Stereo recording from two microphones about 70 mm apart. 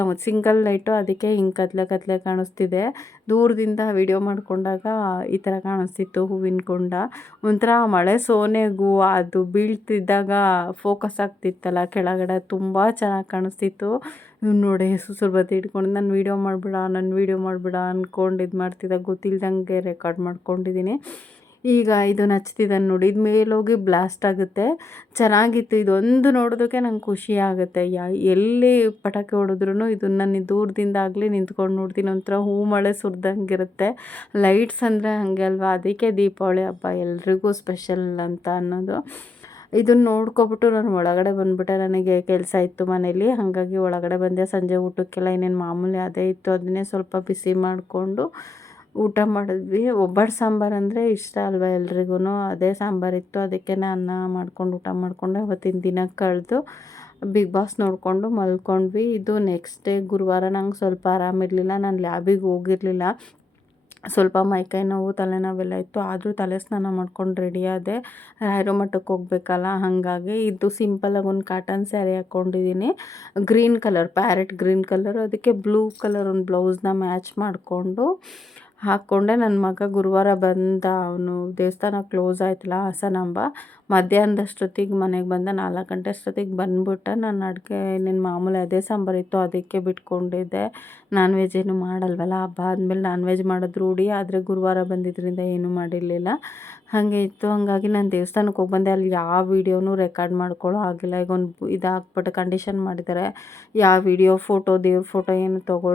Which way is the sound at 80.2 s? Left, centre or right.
Left.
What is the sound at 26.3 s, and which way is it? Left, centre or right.
Speech, centre.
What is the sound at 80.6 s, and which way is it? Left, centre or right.
A woman's voice, left.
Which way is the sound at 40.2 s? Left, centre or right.
Left.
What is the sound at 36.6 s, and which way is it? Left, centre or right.
A woman's voice, left.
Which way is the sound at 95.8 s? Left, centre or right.
Left.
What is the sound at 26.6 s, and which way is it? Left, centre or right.
Speech, left.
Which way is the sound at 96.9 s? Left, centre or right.
Left.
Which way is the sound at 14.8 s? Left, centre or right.
Left.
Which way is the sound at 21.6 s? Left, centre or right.
Left.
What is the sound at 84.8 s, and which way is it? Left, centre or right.
Speech, centre.